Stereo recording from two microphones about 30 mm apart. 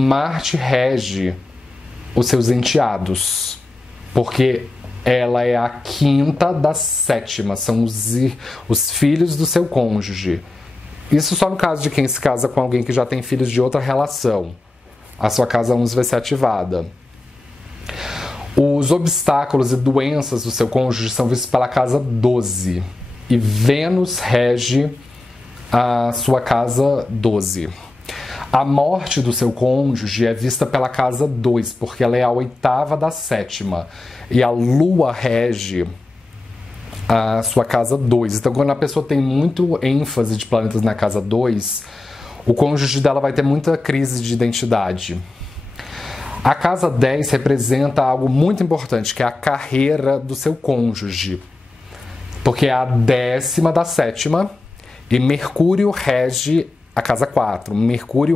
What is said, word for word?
Marte rege os seus enteados, porque ela é a quinta da sétima, são os, os filhos do seu cônjuge. Isso só no caso de quem se casa com alguém que já tem filhos de outra relação. A sua casa onze vai ser ativada. Os obstáculos e doenças do seu cônjuge são vistos pela casa doze. E Vênus rege a sua casa doze. A morte do seu cônjuge é vista pela casa dois, porque ela é a oitava da sétima. E a Lua rege a sua casa dois. Então, quando a pessoa tem muito ênfase de planetas na casa dois, o cônjuge dela vai ter muita crise de identidade. A casa dez representa algo muito importante, que é a carreira do seu cônjuge. Porque é a décima da sétima e Mercúrio rege a casa quatro. Mercúrio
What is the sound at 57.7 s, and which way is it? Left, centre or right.
Speech, left.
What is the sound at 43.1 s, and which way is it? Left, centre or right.
Speech, centre.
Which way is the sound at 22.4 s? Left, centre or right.
Centre.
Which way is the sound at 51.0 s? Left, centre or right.
Centre.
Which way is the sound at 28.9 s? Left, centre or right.
Centre.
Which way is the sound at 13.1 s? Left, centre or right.
Centre.